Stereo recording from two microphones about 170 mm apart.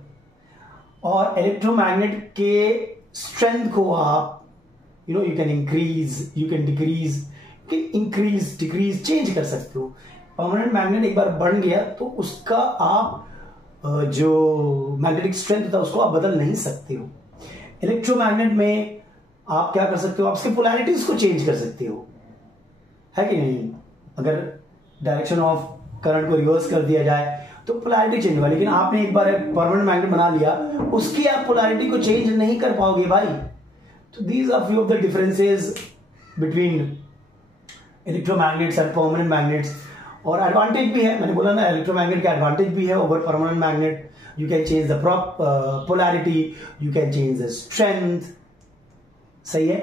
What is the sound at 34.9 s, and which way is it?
Speech, 25° right (ahead or behind).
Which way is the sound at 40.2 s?
25° right (ahead or behind).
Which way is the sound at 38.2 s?
25° right (ahead or behind).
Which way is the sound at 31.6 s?
25° right (ahead or behind).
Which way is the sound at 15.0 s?
25° right (ahead or behind).